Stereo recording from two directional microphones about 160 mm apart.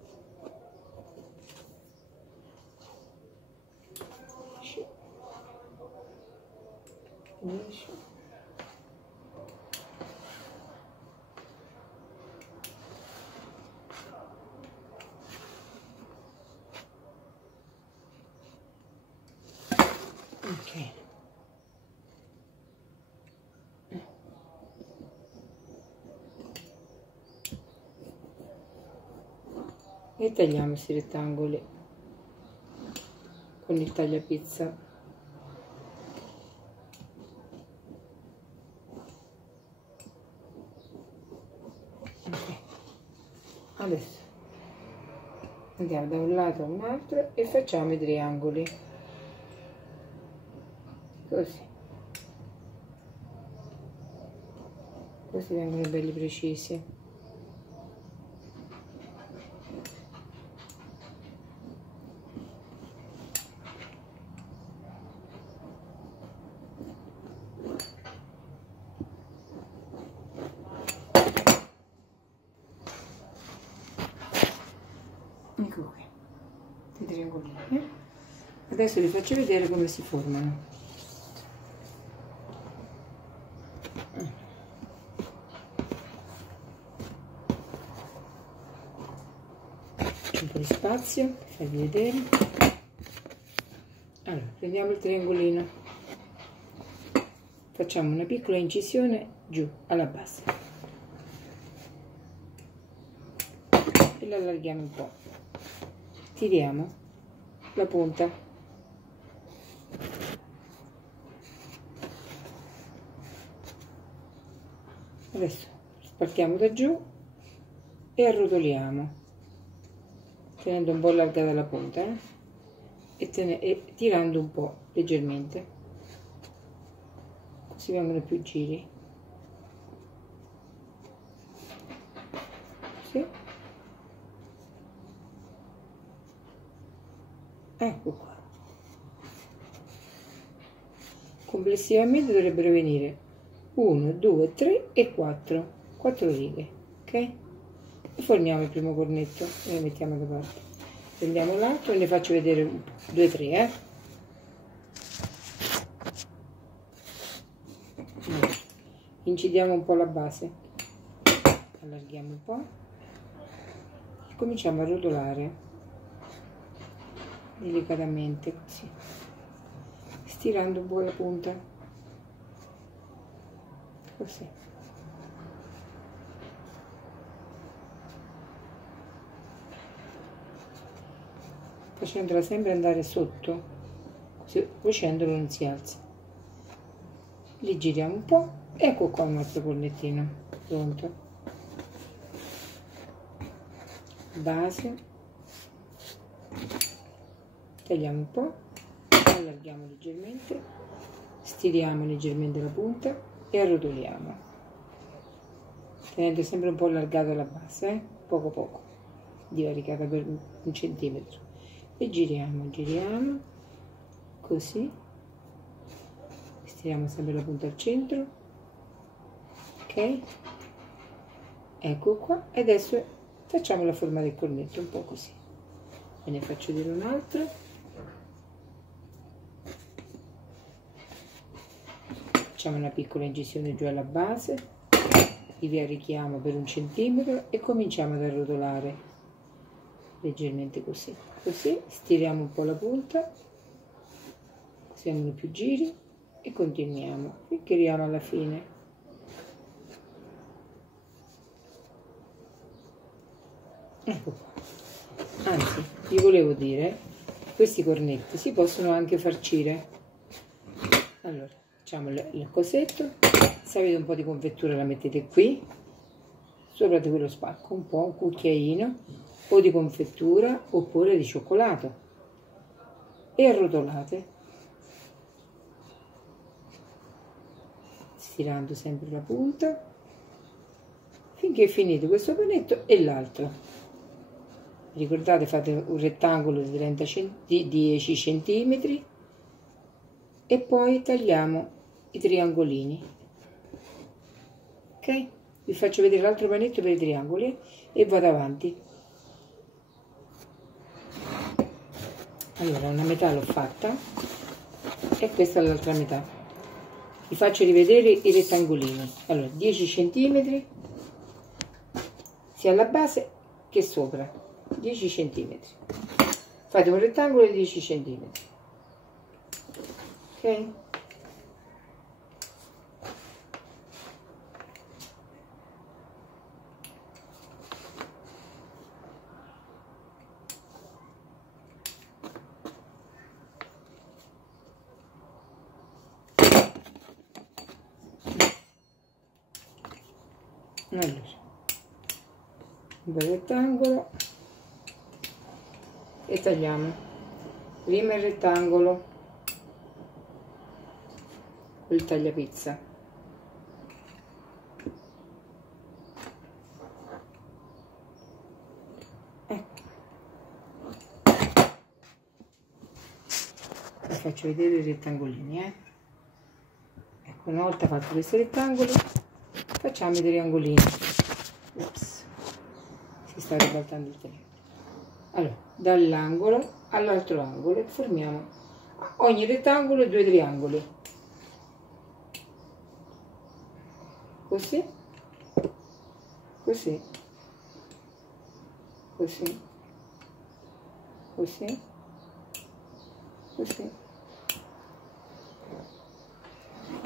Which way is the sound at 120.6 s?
40° left (ahead or behind).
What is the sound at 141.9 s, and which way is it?
Speech, 45° left (ahead or behind).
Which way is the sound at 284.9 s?
40° left (ahead or behind).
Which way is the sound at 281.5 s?
40° left (ahead or behind).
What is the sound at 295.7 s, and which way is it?
A woman's voice, 40° left (ahead or behind).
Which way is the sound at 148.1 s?
45° left (ahead or behind).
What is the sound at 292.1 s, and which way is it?
A woman's voice, centre (ahead or behind).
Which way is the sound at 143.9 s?
40° left (ahead or behind).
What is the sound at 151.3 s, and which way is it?
Speech, 40° left (ahead or behind).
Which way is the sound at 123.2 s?
40° left (ahead or behind).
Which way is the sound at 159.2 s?
40° left (ahead or behind).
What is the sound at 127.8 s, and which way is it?
Speech, 40° left (ahead or behind).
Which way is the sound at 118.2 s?
35° left (ahead or behind).